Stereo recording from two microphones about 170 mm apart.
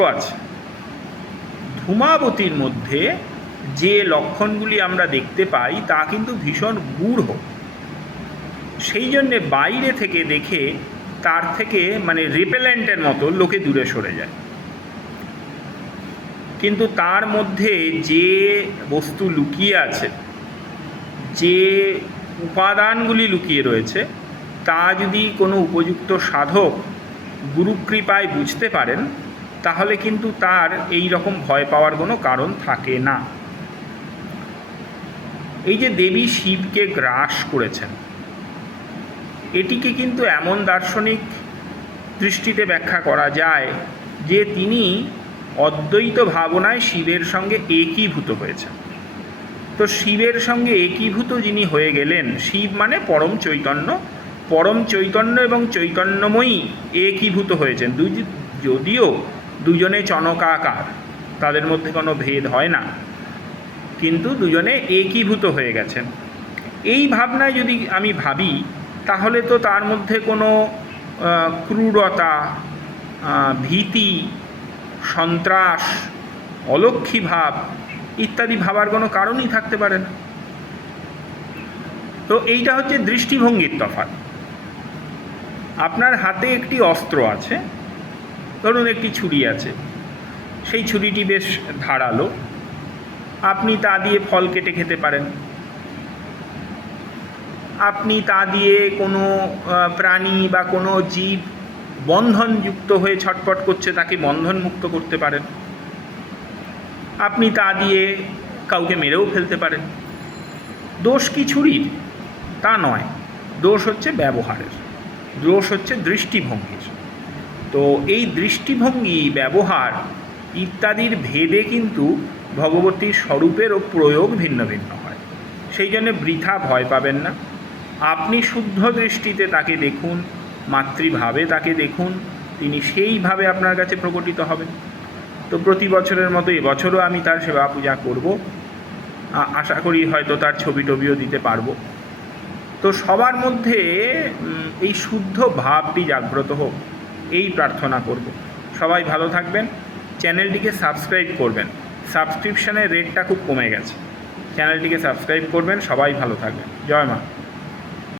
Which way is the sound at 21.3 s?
15° right (ahead or behind).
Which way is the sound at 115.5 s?
15° right (ahead or behind).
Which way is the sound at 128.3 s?
15° right (ahead or behind).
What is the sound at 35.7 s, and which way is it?
A man's voice, 15° right (ahead or behind).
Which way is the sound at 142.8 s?
15° right (ahead or behind).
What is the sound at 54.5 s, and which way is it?
Speech, 15° right (ahead or behind).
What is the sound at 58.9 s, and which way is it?
Speech, 10° right (ahead or behind).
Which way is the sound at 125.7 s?
15° right (ahead or behind).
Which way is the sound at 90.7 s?
15° right (ahead or behind).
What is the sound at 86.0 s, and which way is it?
Speech, 10° right (ahead or behind).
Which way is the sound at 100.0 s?
15° right (ahead or behind).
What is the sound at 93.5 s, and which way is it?
A man's voice, 15° right (ahead or behind).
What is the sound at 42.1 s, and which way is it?
A man's voice, 15° right (ahead or behind).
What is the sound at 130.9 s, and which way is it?
Speech, 15° right (ahead or behind).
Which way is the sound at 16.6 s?
10° right (ahead or behind).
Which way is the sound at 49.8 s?
15° right (ahead or behind).